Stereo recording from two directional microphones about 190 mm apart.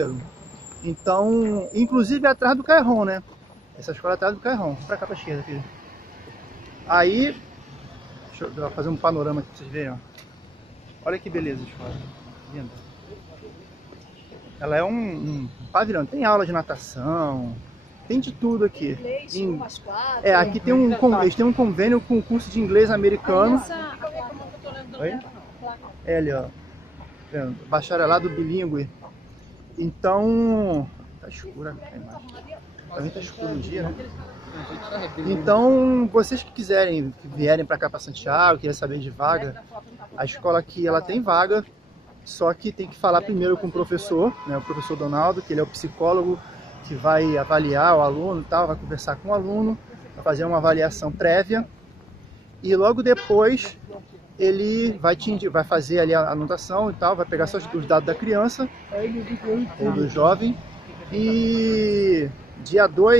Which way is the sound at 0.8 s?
20° right (ahead or behind).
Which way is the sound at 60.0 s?
20° right (ahead or behind).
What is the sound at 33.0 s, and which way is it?
Speech, 20° right (ahead or behind).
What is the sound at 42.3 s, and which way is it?
Speech, 15° right (ahead or behind).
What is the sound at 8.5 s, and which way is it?
Speech, 10° right (ahead or behind).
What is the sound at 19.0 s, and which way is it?
Speech, 35° left (ahead or behind).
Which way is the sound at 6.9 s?
15° right (ahead or behind).